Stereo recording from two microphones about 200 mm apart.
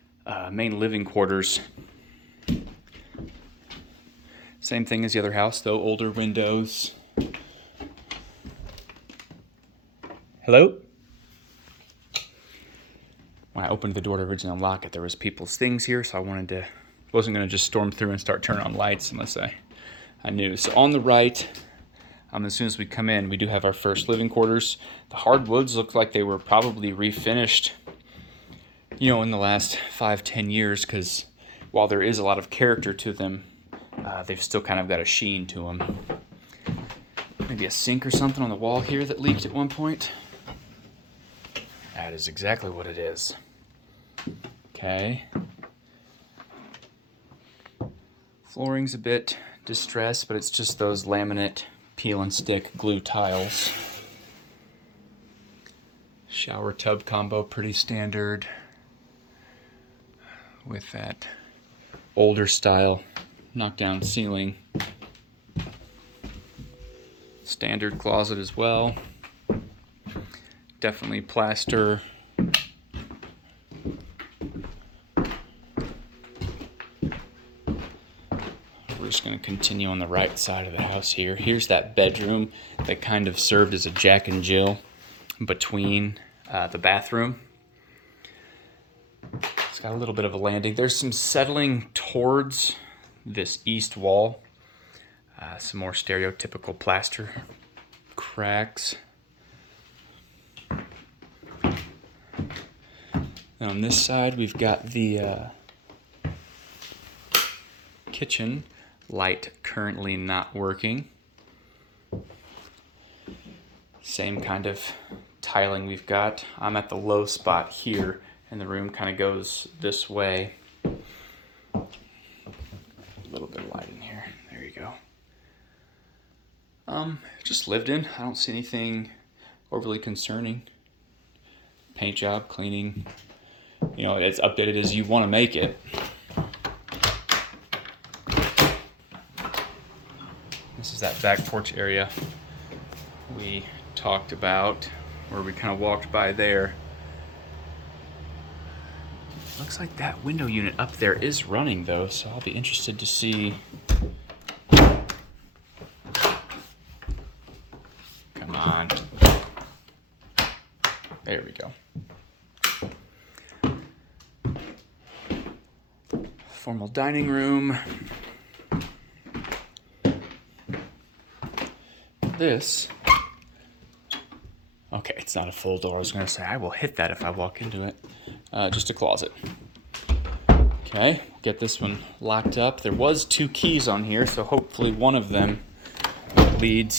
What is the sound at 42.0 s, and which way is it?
Speech, 15° right (ahead or behind).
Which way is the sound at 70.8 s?
10° right (ahead or behind).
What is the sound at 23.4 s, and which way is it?
Speech, 30° right (ahead or behind).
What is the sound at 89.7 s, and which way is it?
Speech, 25° right (ahead or behind).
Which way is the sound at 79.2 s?
30° right (ahead or behind).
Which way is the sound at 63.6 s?
30° right (ahead or behind).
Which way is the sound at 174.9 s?
35° right (ahead or behind).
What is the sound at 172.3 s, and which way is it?
Speech, 40° right (ahead or behind).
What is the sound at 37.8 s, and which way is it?
Speech, 15° right (ahead or behind).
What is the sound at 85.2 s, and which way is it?
Speech, 25° right (ahead or behind).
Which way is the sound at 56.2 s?
25° right (ahead or behind).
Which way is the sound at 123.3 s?
20° right (ahead or behind).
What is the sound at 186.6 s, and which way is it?
Speech, 40° right (ahead or behind).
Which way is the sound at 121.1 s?
30° right (ahead or behind).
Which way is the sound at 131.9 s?
25° right (ahead or behind).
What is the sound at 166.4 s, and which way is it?
Speech, 15° right (ahead or behind).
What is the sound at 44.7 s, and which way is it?
Speech, 25° right (ahead or behind).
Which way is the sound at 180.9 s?
25° right (ahead or behind).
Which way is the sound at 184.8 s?
30° right (ahead or behind).